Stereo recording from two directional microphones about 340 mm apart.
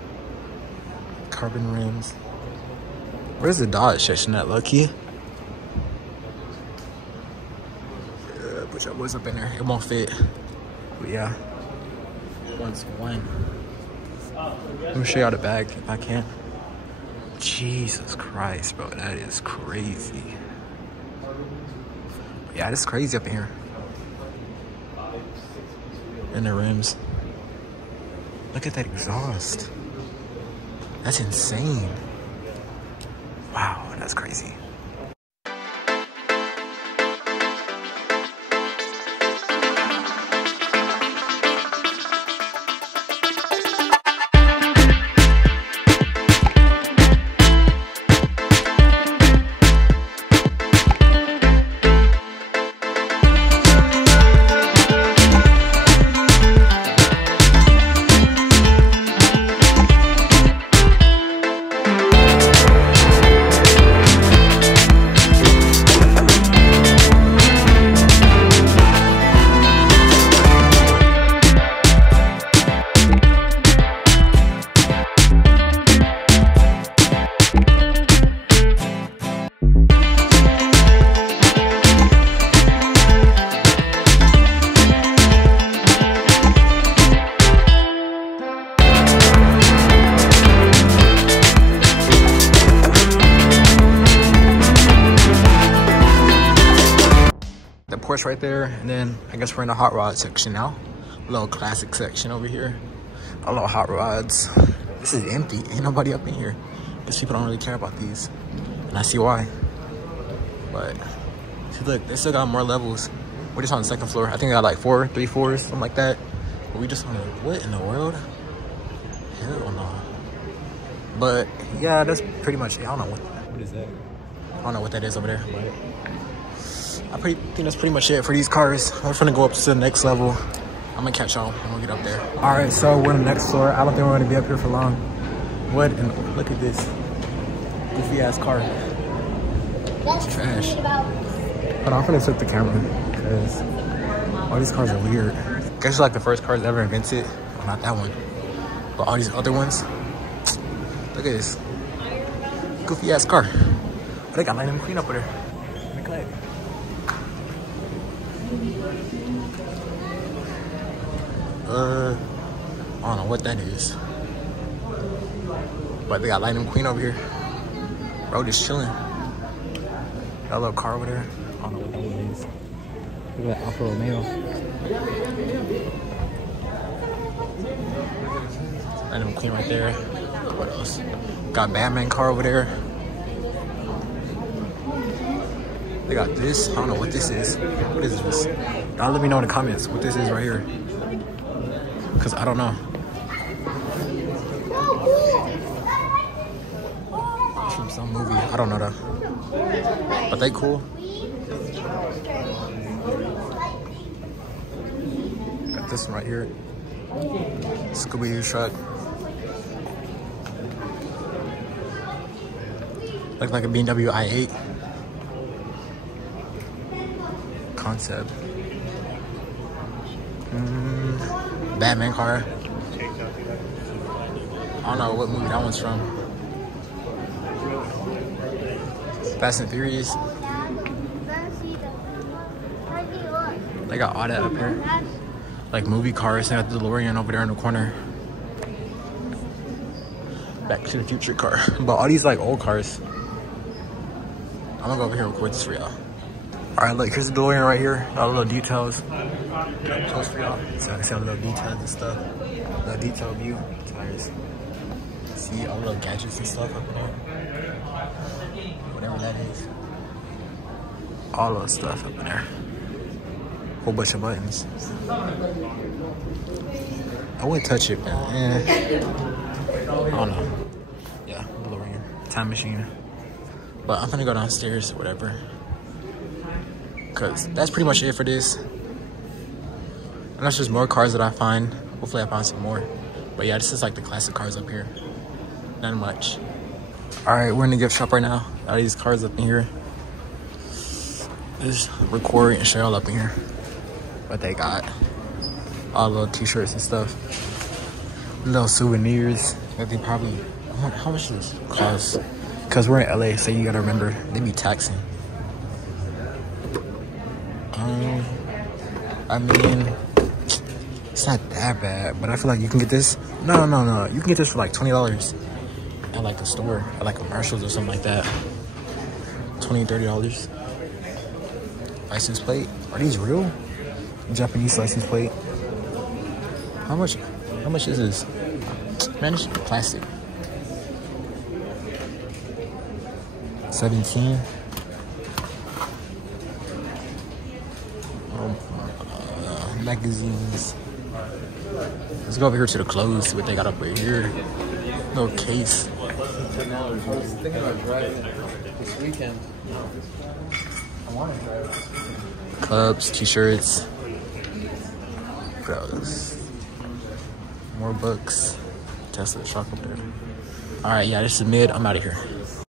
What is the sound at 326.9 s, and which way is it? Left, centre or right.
Speech, centre.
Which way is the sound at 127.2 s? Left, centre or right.
Centre.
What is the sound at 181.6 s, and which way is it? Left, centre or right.
A man's voice, centre.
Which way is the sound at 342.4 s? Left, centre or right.
Centre.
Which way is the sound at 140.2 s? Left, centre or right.
Centre.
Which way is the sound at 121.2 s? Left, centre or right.
Centre.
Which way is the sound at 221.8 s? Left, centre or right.
Centre.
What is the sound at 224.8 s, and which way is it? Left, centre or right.
Speech, centre.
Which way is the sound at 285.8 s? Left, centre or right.
Centre.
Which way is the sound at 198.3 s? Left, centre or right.
Centre.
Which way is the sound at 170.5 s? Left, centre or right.
Centre.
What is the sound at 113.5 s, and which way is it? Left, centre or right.
Speech, centre.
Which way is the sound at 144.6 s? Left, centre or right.
Centre.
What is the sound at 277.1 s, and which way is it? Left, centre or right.
Speech, centre.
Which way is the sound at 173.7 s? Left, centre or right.
Centre.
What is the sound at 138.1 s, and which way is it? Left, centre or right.
Speech, centre.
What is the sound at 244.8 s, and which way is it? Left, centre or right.
Speech, centre.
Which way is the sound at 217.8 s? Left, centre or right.
Centre.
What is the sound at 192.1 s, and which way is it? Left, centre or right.
A man's voice, centre.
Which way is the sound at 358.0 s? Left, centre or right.
Centre.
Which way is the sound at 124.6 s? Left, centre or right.
Centre.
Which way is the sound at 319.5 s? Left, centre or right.
Centre.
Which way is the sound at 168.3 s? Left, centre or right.
Centre.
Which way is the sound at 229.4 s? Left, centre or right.
Centre.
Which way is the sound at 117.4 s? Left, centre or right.
Centre.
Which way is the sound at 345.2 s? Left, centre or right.
Centre.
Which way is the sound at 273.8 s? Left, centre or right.
Centre.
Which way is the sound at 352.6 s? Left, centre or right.
Centre.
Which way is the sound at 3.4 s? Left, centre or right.
Centre.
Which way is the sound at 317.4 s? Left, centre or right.
Centre.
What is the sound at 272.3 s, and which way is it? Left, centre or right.
Speech, centre.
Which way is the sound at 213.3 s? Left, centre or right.
Centre.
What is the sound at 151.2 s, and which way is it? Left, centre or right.
Speech, centre.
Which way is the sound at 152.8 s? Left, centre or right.
Centre.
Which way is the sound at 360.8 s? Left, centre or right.
Centre.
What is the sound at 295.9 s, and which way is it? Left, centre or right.
Speech, centre.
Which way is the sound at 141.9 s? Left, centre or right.
Centre.